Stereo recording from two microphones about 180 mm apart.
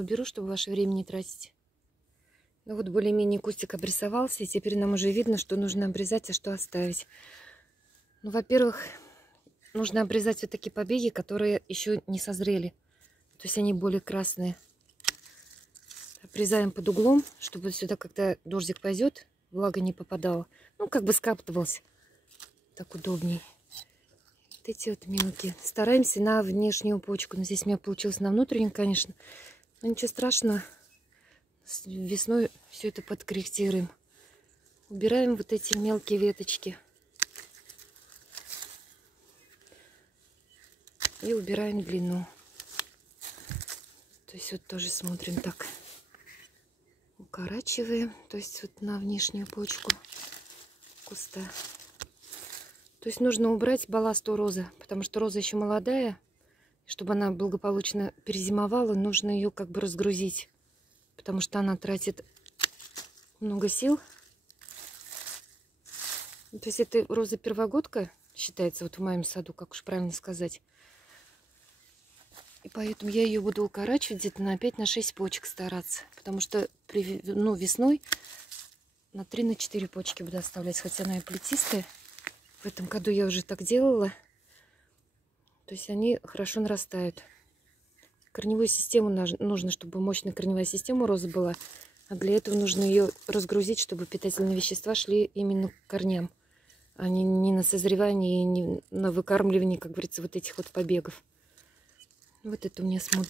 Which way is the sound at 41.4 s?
5° left (ahead or behind).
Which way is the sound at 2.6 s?
Centre (ahead or behind).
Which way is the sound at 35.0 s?
5° left (ahead or behind).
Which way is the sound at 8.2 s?
20° left (ahead or behind).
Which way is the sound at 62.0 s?
5° left (ahead or behind).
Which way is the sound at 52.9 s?
10° left (ahead or behind).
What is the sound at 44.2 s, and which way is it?
A woman's voice, 10° left (ahead or behind).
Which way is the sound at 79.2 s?
Centre (ahead or behind).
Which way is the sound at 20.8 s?
10° left (ahead or behind).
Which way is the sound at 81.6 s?
Centre (ahead or behind).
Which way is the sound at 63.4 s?
10° left (ahead or behind).